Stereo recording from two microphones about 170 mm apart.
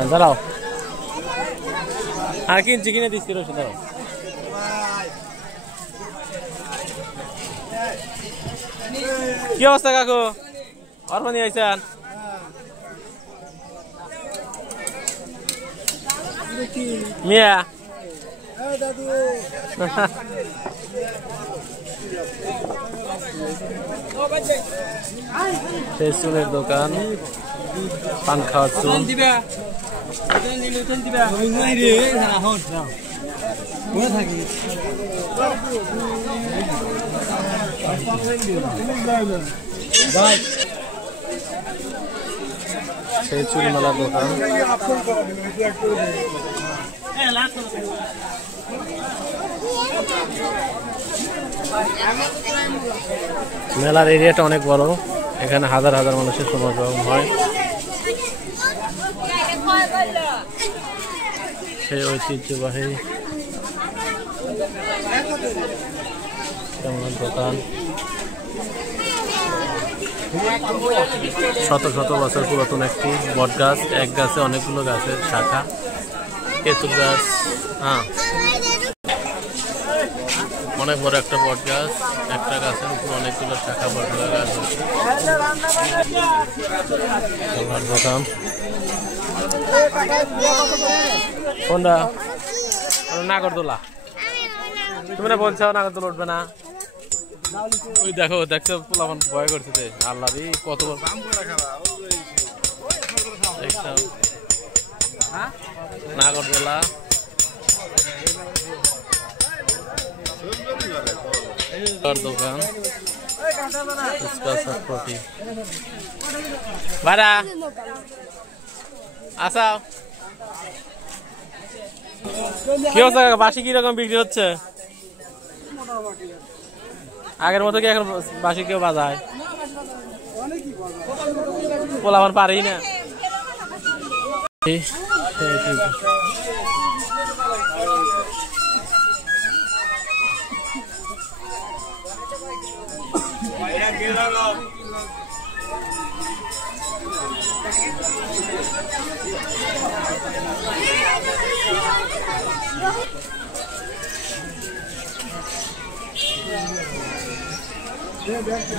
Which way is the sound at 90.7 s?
25° right (ahead or behind).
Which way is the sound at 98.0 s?
5° left (ahead or behind).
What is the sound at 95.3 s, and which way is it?
Hammer, 25° right (ahead or behind).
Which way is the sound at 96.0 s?
15° right (ahead or behind).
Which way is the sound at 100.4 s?
20° right (ahead or behind).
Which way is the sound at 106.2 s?
Centre (ahead or behind).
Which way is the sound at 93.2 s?
Centre (ahead or behind).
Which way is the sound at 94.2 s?
25° right (ahead or behind).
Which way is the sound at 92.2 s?
20° right (ahead or behind).